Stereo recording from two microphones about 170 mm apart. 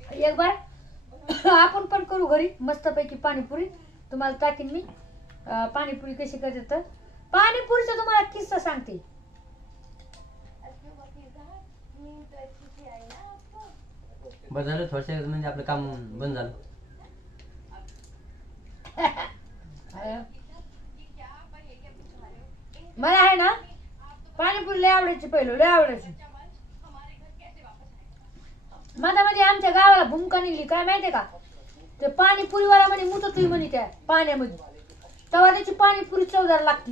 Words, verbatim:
एक बार आपण पण करू घरी मस्तपैकी पाणीपुरी. तुम्हाला टाकीन मी पाणीपुरी कशी करते. तर पाणीपुरीचा तुम्हाला किस्सा सांगते. बस झालं थोडसे म्हणजे आपलं काम बंद झालं. मला आहे ना पाणीपुरी लय आवडायची. पहिलं लय आवडायची. मध्ये मध्ये आमच्या गावाला भूमिका निघली काय माहितीये का. ते पाणीपुरीवाला म्हणे मुततोय म्हणे त्या पाण्यामध्ये. तेव्हा त्याची पाणीपुरी चवदार लागते.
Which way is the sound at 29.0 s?
15° left (ahead or behind).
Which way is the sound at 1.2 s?
20° left (ahead or behind).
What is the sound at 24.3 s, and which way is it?
A woman's voice, 15° left (ahead or behind).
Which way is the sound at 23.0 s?
15° left (ahead or behind).